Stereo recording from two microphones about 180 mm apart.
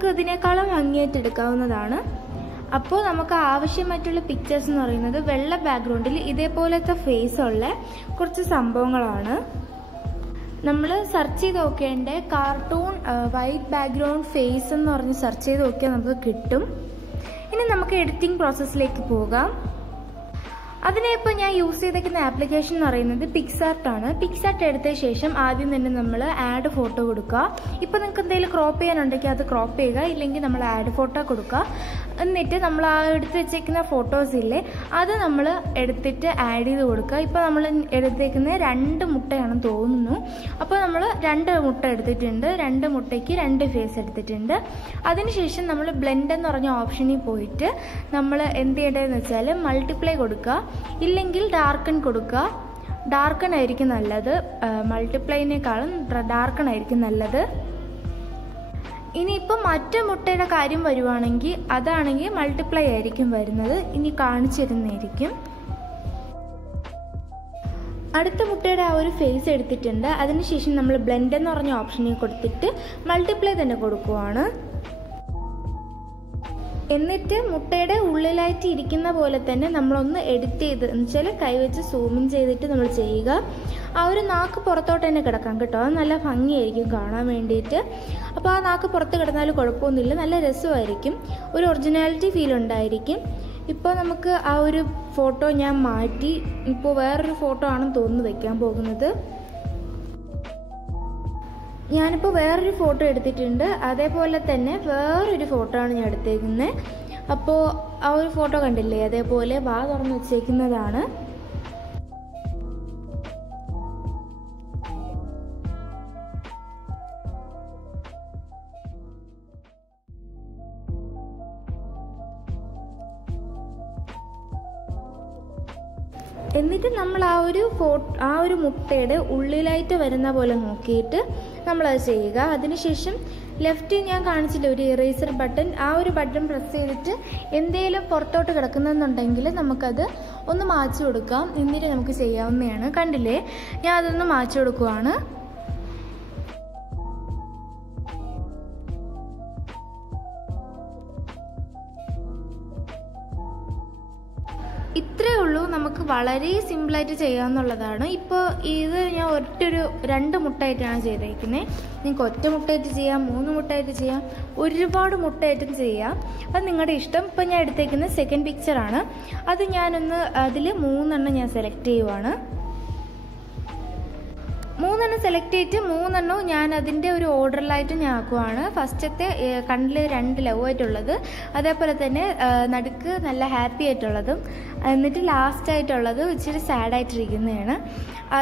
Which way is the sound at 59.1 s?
5° right (ahead or behind).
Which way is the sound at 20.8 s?
5° right (ahead or behind).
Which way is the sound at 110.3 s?
15° right (ahead or behind).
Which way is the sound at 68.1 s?
15° right (ahead or behind).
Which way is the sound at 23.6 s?
10° right (ahead or behind).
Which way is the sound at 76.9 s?
10° right (ahead or behind).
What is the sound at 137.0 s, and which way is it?
A woman's voice, 15° right (ahead or behind).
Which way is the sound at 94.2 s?
5° right (ahead or behind).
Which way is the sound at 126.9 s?
Centre (ahead or behind).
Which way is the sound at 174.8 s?
10° right (ahead or behind).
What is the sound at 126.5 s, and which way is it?
A woman's voice, 10° right (ahead or behind).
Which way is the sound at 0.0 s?
10° right (ahead or behind).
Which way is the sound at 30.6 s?
15° right (ahead or behind).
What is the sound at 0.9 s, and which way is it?
A woman's voice, 20° right (ahead or behind).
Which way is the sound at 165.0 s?
10° right (ahead or behind).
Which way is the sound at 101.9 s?
10° right (ahead or behind).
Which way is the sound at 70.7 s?
Centre (ahead or behind).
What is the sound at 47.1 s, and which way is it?
A woman's voice, 10° right (ahead or behind).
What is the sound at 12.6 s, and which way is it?
A woman's voice, 20° right (ahead or behind).